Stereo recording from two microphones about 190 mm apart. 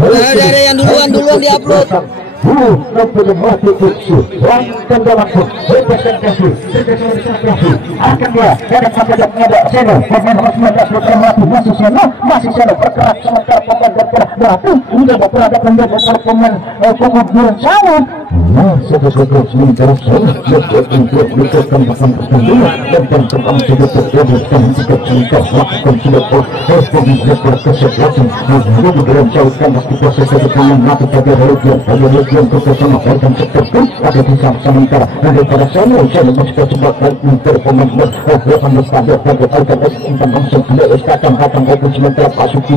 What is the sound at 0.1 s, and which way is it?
Speech, 40° left (ahead or behind).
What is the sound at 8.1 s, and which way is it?
A man's voice, 20° left (ahead or behind).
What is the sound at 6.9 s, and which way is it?
Speech, 60° left (ahead or behind).